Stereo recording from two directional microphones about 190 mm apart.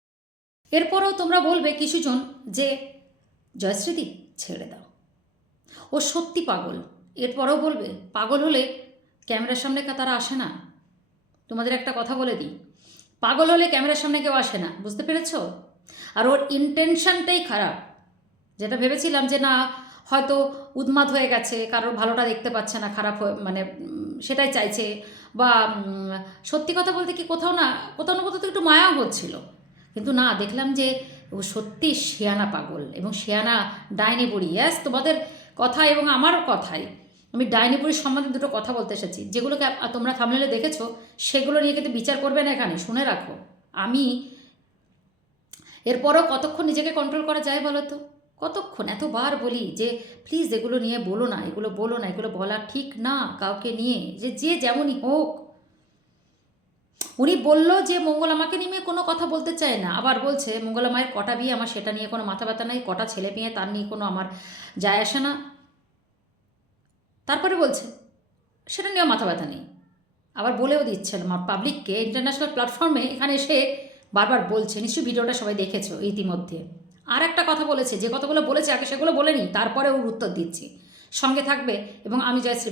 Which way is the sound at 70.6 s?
20° right (ahead or behind).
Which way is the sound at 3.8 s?
20° right (ahead or behind).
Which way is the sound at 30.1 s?
20° right (ahead or behind).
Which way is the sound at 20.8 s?
20° right (ahead or behind).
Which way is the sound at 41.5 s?
20° right (ahead or behind).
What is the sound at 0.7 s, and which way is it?
A woman's voice, 20° right (ahead or behind).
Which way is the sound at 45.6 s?
20° right (ahead or behind).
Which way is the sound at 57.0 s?
20° right (ahead or behind).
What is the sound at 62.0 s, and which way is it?
A woman's voice, 20° right (ahead or behind).